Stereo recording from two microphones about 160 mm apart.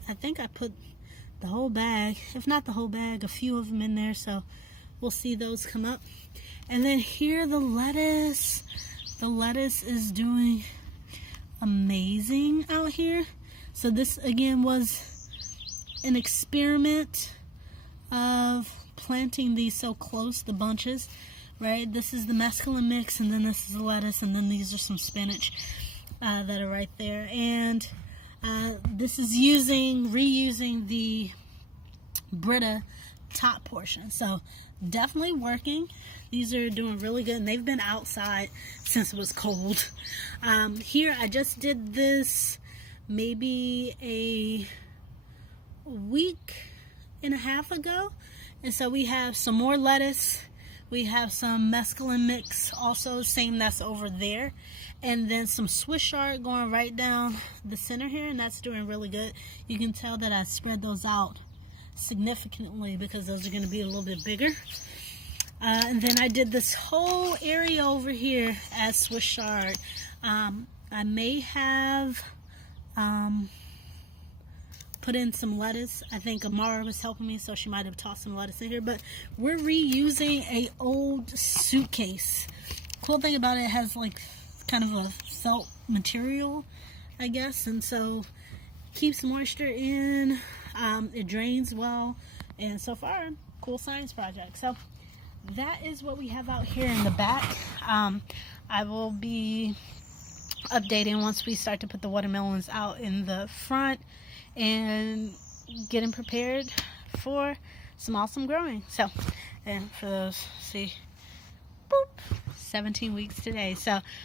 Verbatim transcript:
I think I put the whole bag, if not the whole bag, a few of them in there, so we'll see those come up. And then here, the lettuce. The lettuce is doing amazing out here. So this again was an experiment of planting these so close, the bunches, right? This is the mesclun mix, and then this is the lettuce, and then these are some spinach uh, that are right there. And uh, this is using, reusing the Brita top portion. So definitely working. These are doing really good, and they've been outside since it was cold. Um, here, I just did this maybe a week and a half ago, and so we have some more lettuce. We have some mesclun mix, also same that's over there, and then some Swiss chard going right down the center here, and that's doing really good. You can tell that I spread those out significantly because those are going to be a little bit bigger. Uh, and then I did this whole area over here as Swiss chard. Um, I may have um, put in some lettuce. I think Amara was helping me, so she might have tossed some lettuce in here. But we're reusing a old suitcase. Cool thing about it, it has like kind of a felt material, I guess, and so keeps moisture in. Um, it drains well, and so far, cool science project. So that is what we have out here in the back. Um, I will be updating once we start to put the watermelons out in the front and getting prepared for some awesome growing. So, and for those, see, boop, seventeen weeks today. So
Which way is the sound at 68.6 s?
65° right (ahead or behind).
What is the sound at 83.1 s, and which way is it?
Speech, 65° right (ahead or behind).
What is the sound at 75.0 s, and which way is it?
Speech, 70° right (ahead or behind).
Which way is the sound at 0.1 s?
65° right (ahead or behind).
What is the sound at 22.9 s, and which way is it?
Speech, 60° right (ahead or behind).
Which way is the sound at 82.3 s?
75° left (ahead or behind).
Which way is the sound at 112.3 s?
5° left (ahead or behind).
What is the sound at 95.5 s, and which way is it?
A woman's voice, 35° right (ahead or behind).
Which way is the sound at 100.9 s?
5° left (ahead or behind).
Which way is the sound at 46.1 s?
70° right (ahead or behind).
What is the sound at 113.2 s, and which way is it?
Speech, centre (ahead or behind).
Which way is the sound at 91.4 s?
90° right.